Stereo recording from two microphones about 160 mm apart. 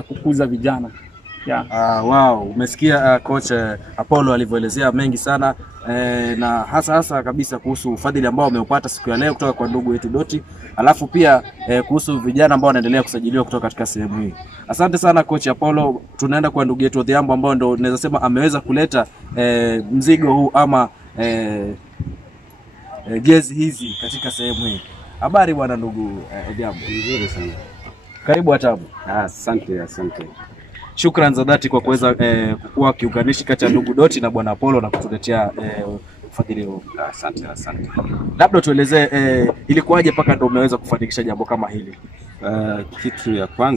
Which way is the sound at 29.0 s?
20° right (ahead or behind).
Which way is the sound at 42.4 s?
15° right (ahead or behind).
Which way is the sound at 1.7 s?
20° left (ahead or behind).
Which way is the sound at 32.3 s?
20° left (ahead or behind).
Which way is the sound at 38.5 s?
10° left (ahead or behind).